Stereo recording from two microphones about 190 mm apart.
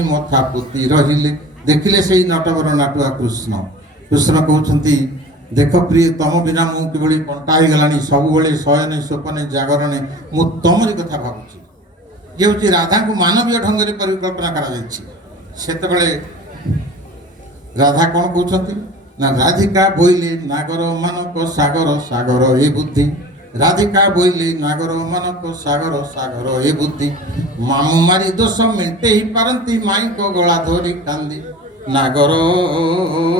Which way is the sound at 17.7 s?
20° right (ahead or behind).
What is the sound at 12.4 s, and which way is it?
Speech, 20° right (ahead or behind).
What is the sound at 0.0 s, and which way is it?
Speech, 20° right (ahead or behind).